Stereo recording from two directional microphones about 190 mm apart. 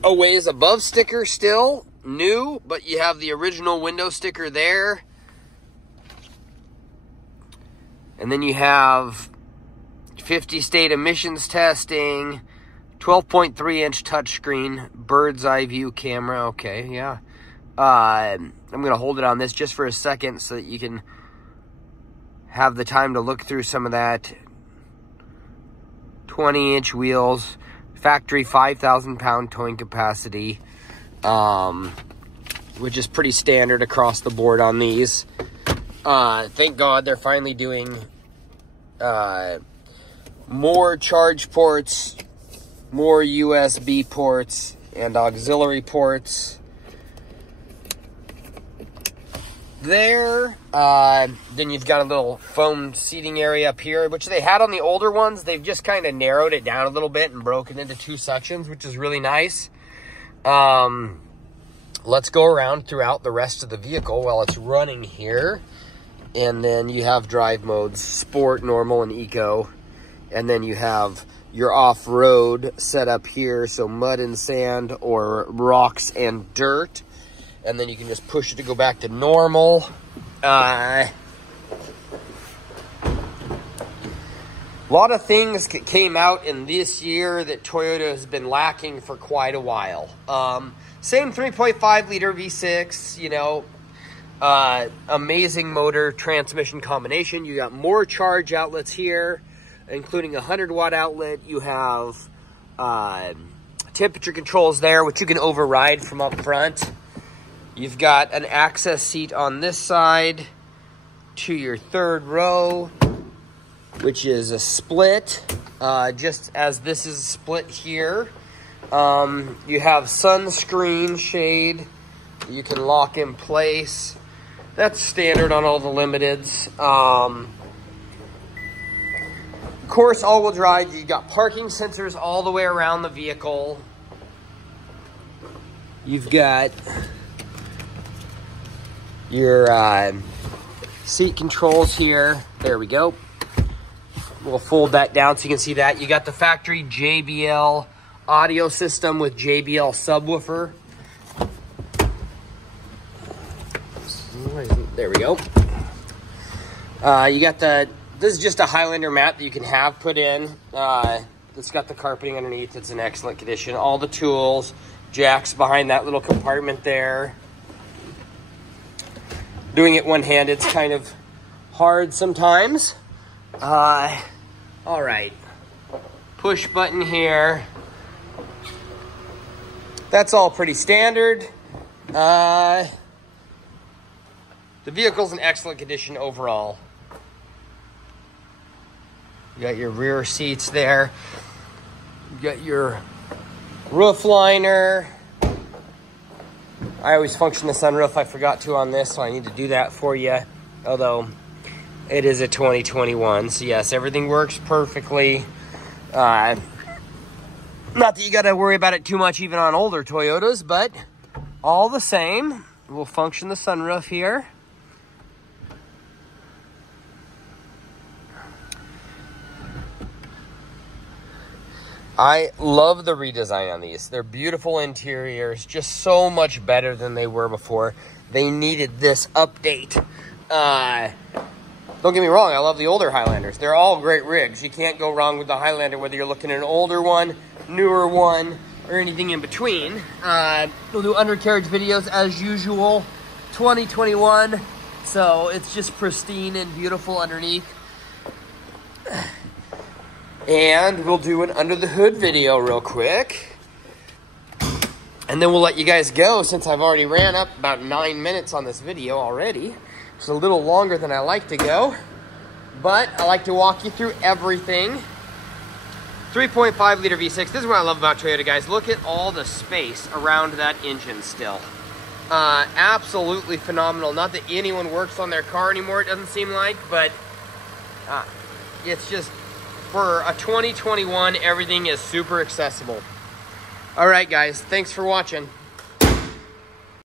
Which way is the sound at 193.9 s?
15° right (ahead or behind).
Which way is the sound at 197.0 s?
25° right (ahead or behind).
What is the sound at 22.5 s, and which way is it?
Speech, 10° right (ahead or behind).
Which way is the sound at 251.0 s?
15° right (ahead or behind).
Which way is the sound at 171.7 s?
30° right (ahead or behind).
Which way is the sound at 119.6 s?
10° right (ahead or behind).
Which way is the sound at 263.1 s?
10° left (ahead or behind).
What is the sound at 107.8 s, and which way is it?
Speech, 5° right (ahead or behind).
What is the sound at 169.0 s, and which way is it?
Vehicle, 10° right (ahead or behind).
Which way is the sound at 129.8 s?
15° right (ahead or behind).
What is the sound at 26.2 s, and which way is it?
Speech, 10° right (ahead or behind).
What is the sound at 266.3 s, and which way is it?
Speech, centre (ahead or behind).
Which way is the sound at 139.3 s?
30° right (ahead or behind).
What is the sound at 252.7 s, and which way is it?
Speech, 15° right (ahead or behind).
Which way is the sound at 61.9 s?
20° right (ahead or behind).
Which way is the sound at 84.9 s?
15° right (ahead or behind).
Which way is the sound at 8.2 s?
10° right (ahead or behind).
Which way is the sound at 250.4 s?
Centre (ahead or behind).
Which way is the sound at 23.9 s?
10° right (ahead or behind).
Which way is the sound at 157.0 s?
20° right (ahead or behind).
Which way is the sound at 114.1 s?
30° right (ahead or behind).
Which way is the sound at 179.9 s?
15° right (ahead or behind).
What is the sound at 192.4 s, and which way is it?
Speech, 5° right (ahead or behind).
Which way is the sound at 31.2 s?
20° right (ahead or behind).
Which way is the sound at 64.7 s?
30° right (ahead or behind).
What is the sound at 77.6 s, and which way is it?
Speech, 25° right (ahead or behind).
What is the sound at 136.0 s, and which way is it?
Speech, 35° right (ahead or behind).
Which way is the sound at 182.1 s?
35° right (ahead or behind).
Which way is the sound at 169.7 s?
15° right (ahead or behind).